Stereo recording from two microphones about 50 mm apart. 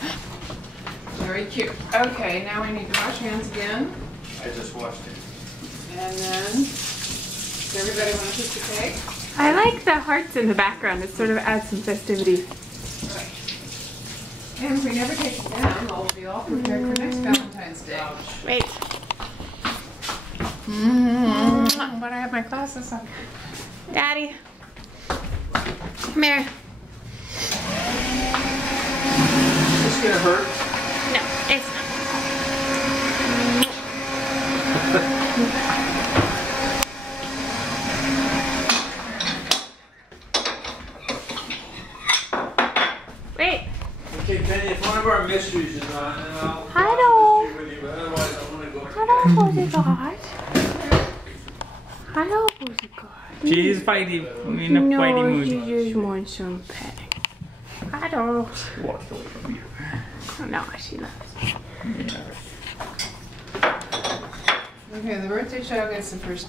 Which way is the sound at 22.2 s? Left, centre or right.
Centre.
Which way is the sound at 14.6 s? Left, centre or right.
Centre.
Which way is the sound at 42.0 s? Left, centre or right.
Left.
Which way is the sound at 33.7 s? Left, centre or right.
Centre.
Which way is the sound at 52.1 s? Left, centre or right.
Centre.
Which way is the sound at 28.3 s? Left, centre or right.
Centre.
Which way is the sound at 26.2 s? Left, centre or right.
Centre.